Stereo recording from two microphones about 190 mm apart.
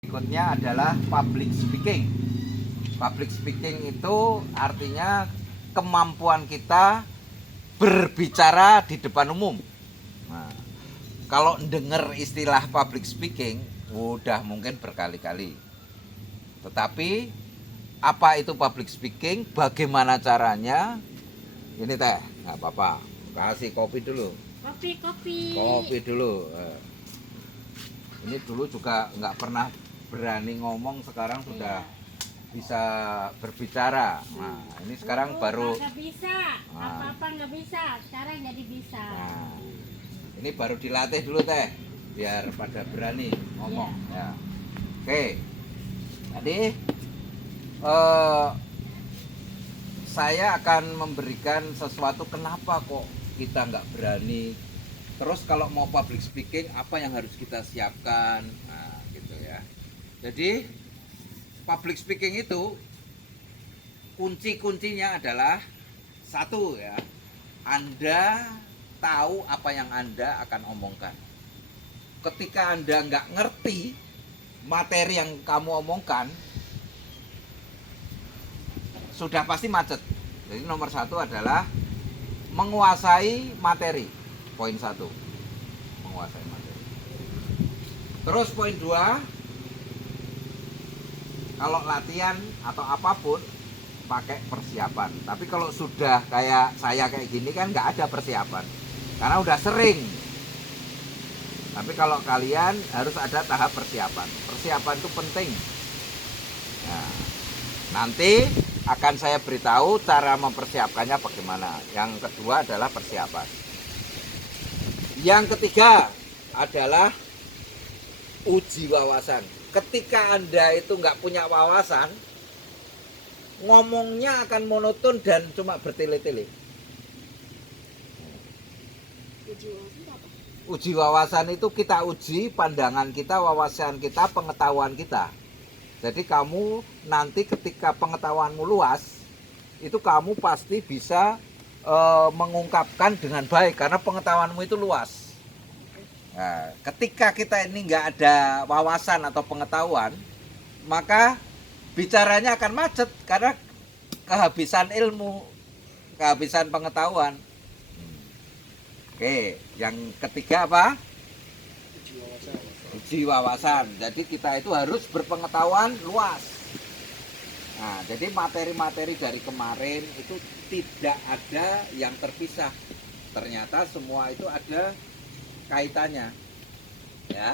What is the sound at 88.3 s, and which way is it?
A man's voice, 35° left (ahead or behind).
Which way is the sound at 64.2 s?
55° left (ahead or behind).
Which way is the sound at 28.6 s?
20° left (ahead or behind).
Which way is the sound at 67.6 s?
45° left (ahead or behind).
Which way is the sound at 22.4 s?
30° left (ahead or behind).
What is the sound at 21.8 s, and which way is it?
Speech, 15° left (ahead or behind).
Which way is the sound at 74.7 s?
40° left (ahead or behind).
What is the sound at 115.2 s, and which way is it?
Speech, 30° left (ahead or behind).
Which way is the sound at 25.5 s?
60° left (ahead or behind).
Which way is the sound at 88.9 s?
35° left (ahead or behind).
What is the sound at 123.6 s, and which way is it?
Speech, 65° left (ahead or behind).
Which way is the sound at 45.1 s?
10° left (ahead or behind).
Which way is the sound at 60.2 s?
65° left (ahead or behind).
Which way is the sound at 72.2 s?
65° left (ahead or behind).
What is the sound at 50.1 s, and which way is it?
Speech, 10° left (ahead or behind).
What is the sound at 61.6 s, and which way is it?
Speech, 60° left (ahead or behind).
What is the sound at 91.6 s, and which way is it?
A man's voice, 20° left (ahead or behind).